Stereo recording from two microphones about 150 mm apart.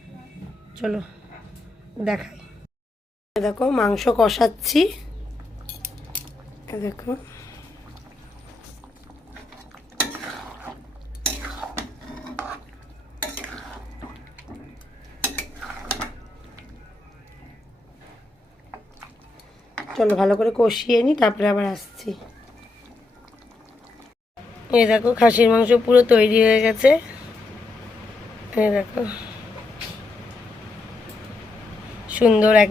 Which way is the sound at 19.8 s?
5° left (ahead or behind).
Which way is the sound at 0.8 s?
5° right (ahead or behind).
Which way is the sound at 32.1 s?
10° right (ahead or behind).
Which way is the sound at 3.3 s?
5° left (ahead or behind).